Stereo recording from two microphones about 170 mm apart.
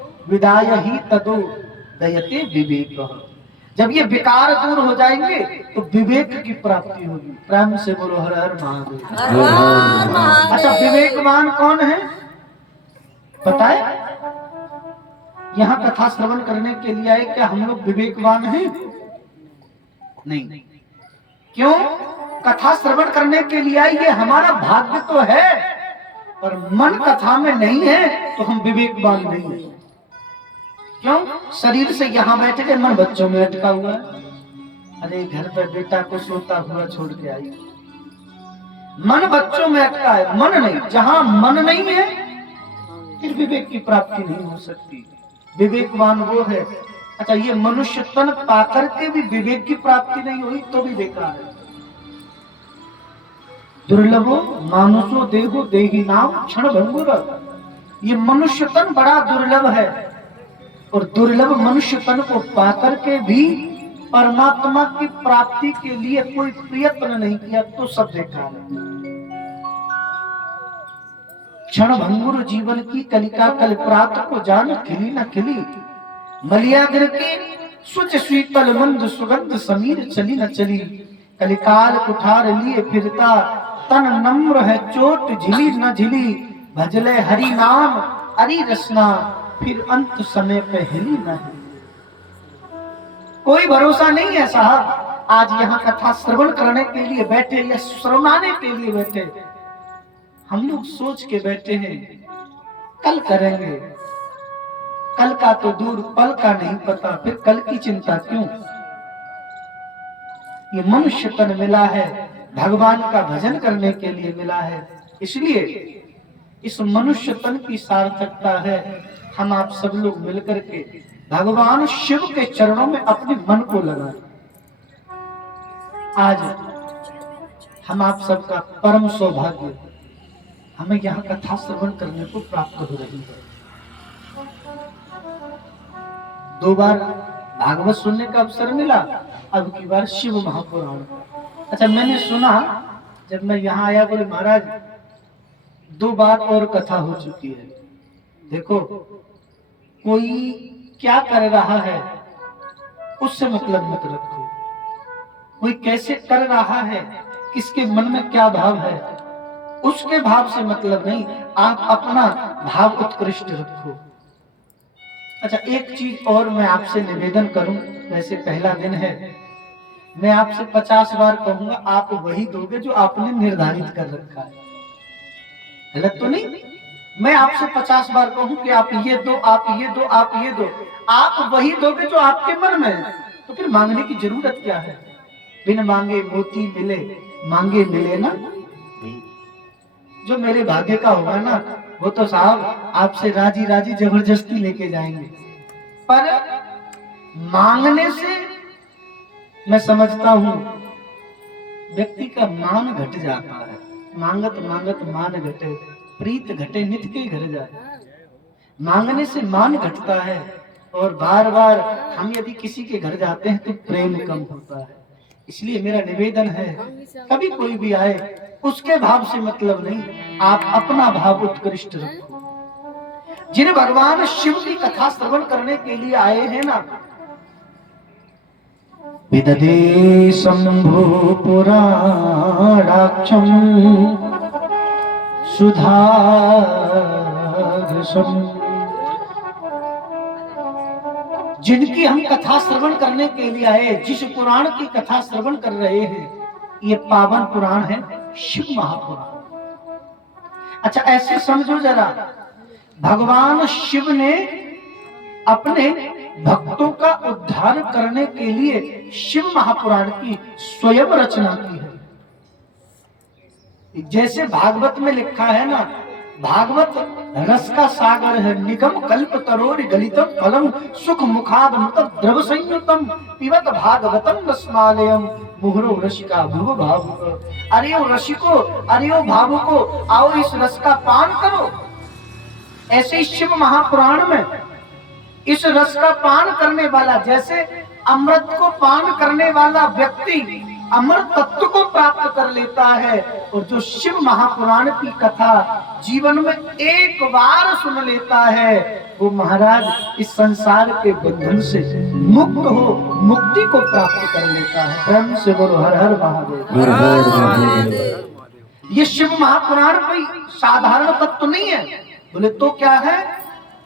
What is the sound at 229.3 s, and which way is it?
Mantra, 55° left (ahead or behind).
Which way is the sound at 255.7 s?
55° left (ahead or behind).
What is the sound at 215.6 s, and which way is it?
A woman's voice, 55° left (ahead or behind).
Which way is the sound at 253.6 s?
55° left (ahead or behind).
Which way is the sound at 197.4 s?
55° left (ahead or behind).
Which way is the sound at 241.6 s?
55° left (ahead or behind).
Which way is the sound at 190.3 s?
55° left (ahead or behind).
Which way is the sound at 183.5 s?
55° left (ahead or behind).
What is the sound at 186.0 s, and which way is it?
A man's voice, 55° left (ahead or behind).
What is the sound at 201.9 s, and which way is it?
A woman's voice, 55° left (ahead or behind).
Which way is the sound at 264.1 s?
55° left (ahead or behind).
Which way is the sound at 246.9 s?
55° left (ahead or behind).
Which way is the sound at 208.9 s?
55° left (ahead or behind).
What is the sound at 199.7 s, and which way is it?
A man's voice, 55° left (ahead or behind).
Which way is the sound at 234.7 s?
50° left (ahead or behind).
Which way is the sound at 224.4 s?
55° left (ahead or behind).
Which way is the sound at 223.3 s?
55° left (ahead or behind).